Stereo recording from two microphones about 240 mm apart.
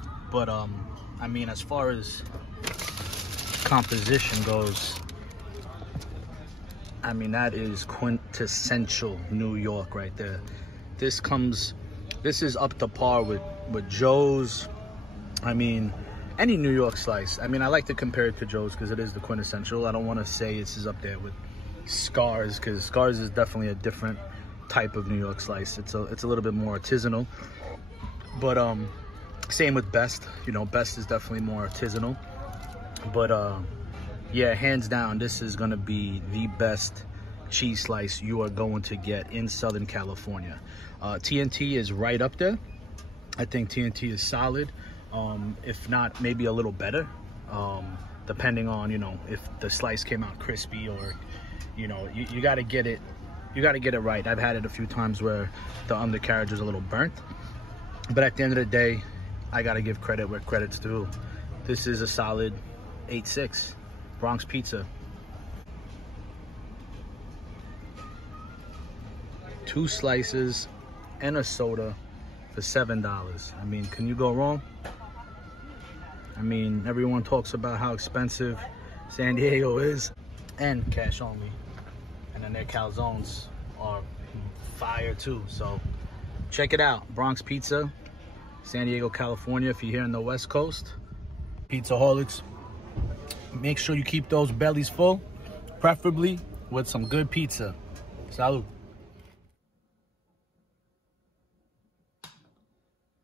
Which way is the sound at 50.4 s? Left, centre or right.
Right.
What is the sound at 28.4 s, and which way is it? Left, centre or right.
Speech, centre.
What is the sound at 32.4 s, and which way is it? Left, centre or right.
Fowl, centre.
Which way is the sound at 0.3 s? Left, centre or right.
Centre.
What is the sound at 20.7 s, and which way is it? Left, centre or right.
Speech, centre.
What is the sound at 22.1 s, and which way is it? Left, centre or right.
A man's voice, centre.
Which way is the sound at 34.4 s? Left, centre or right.
Centre.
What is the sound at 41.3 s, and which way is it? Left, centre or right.
Speech, centre.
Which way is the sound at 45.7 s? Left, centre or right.
Centre.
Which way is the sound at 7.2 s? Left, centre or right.
Centre.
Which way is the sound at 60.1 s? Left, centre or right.
Centre.